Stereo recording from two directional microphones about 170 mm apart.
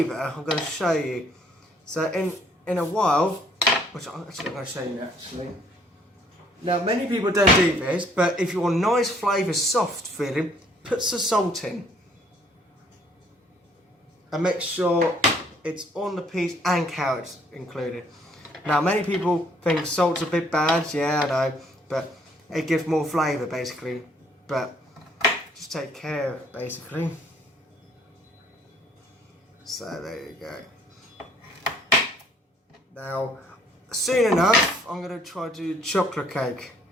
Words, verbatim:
I'm going to show you. So in in a while, which I'm actually going to show you actually. Now many people don't do this, but if you want nice flavour, soft feeling, put some salt in. And make sure it's on the peas and carrots included. Now many people think salt's a bit bad, yeah I know, but it gives more flavour basically. But just take care basically. So there you go. Now soon enough I'm going to try to do chocolate cake.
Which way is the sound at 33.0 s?
10° left (ahead or behind).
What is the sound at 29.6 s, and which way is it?
Speech, centre (ahead or behind).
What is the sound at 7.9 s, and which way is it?
Speech, 5° right (ahead or behind).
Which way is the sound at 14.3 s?
5° right (ahead or behind).